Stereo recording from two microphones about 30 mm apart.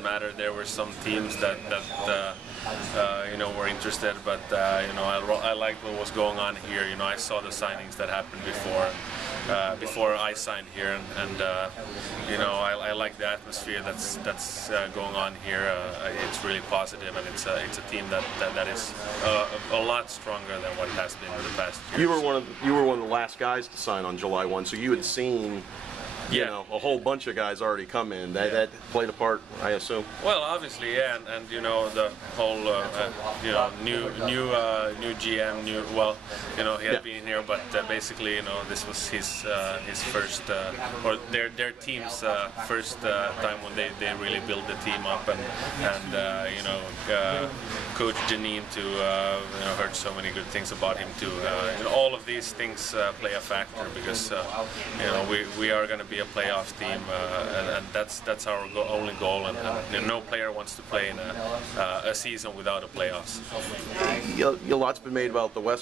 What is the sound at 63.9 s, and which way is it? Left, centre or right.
Speech, right.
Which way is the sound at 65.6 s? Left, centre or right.
Right.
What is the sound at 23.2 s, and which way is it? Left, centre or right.
Speech, right.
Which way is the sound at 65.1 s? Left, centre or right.
Right.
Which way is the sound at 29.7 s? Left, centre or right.
Right.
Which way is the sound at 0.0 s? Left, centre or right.
Centre.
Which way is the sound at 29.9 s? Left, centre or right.
Centre.